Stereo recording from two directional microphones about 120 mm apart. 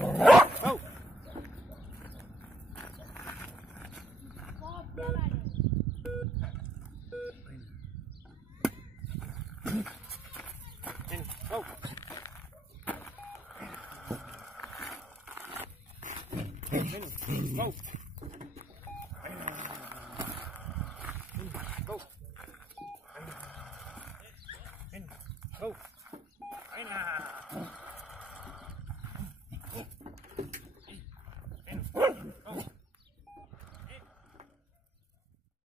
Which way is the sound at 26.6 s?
25° right (ahead or behind).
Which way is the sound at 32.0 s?
40° right (ahead or behind).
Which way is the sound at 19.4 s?
90° right.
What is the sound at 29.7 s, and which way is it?
Dog, 60° right (ahead or behind).